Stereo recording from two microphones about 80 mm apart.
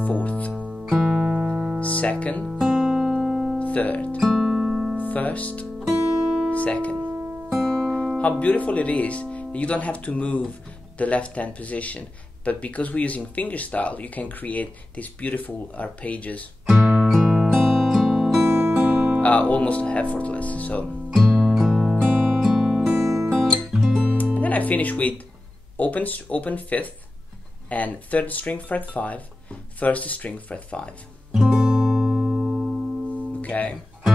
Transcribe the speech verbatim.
fourth, second, third, first, second. How beautiful it is that you don't have to move the left hand position, but because we're using fingerstyle, you can create these beautiful arpeggios, uh, almost effortless. So, and then I finish with open open fifth and third string fret five, first string fret five. Okay.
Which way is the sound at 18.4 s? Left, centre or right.
Right.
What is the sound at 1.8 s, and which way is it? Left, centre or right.
Music, centre.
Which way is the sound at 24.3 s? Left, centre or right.
Centre.